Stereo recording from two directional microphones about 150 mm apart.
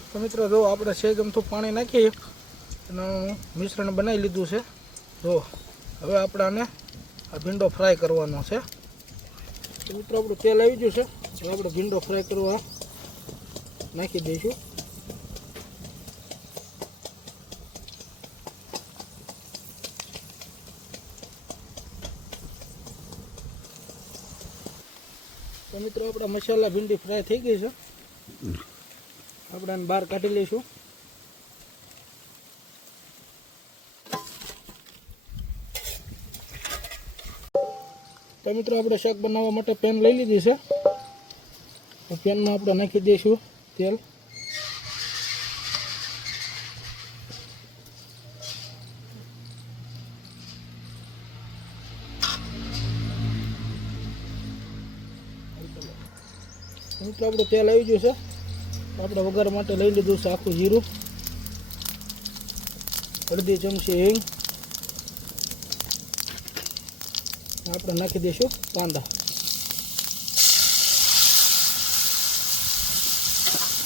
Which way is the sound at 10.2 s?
55° left (ahead or behind).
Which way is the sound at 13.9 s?
55° left (ahead or behind).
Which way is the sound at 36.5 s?
75° right (ahead or behind).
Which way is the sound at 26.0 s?
50° left (ahead or behind).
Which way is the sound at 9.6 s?
80° left.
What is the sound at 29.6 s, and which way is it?
Speech, 50° left (ahead or behind).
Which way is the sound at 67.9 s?
50° left (ahead or behind).